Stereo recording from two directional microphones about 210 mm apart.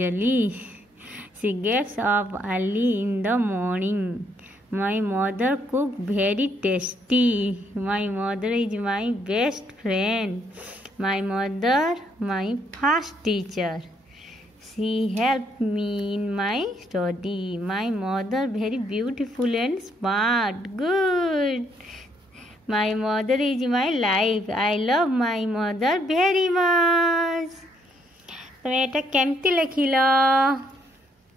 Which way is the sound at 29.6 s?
45° right (ahead or behind).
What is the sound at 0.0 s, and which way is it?
A woman's voice, 10° right (ahead or behind).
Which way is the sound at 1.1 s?
10° right (ahead or behind).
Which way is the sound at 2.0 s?
10° right (ahead or behind).